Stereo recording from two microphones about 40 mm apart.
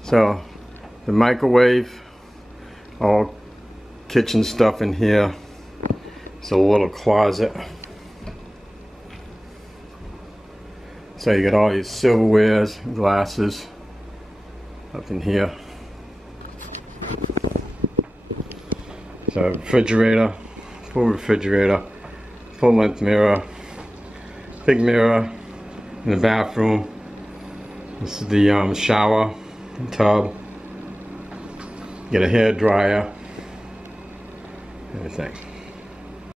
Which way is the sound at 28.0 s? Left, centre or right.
Centre.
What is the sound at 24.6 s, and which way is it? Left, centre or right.
Speech, right.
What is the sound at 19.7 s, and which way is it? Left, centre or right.
Speech, right.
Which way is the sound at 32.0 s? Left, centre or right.
Centre.